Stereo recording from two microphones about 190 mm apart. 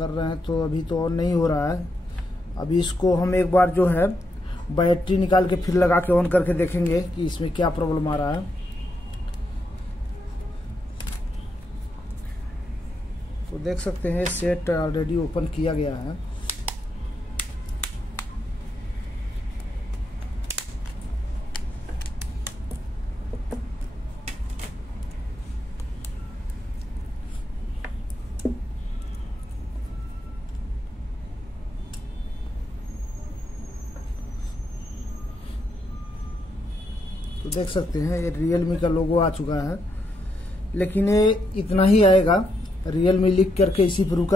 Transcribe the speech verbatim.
कर रहे हैं तो अभी तो ऑन नहीं हो रहा है। अभी इसको हम एक बार जो है बैटरी निकाल के फिर लगा के ऑन करके देखेंगे कि इसमें क्या प्रॉब्लम आ रहा है। तो देख सकते हैं सेट ऑलरेडी ओपन किया गया है। तो देख सकते हैं ये रियलमी का लोगो आ चुका है, लेकिन ये इतना ही आएगा। रियलमी लिख करके इसी पर रुका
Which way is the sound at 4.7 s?
25° left (ahead or behind).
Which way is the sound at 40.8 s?
10° left (ahead or behind).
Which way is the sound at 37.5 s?
25° left (ahead or behind).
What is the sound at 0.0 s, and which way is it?
A man's voice, 25° left (ahead or behind).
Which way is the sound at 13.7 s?
5° left (ahead or behind).